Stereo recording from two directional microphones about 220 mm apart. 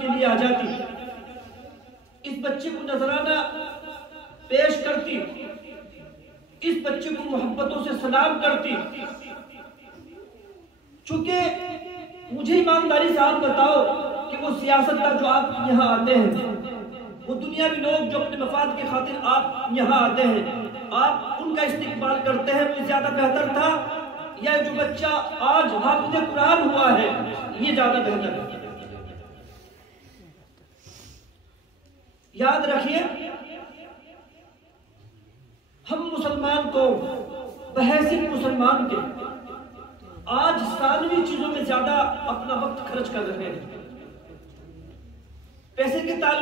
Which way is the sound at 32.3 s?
25° left (ahead or behind).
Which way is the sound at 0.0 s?
25° left (ahead or behind).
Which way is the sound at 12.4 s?
25° left (ahead or behind).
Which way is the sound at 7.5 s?
25° left (ahead or behind).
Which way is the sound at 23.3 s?
25° left (ahead or behind).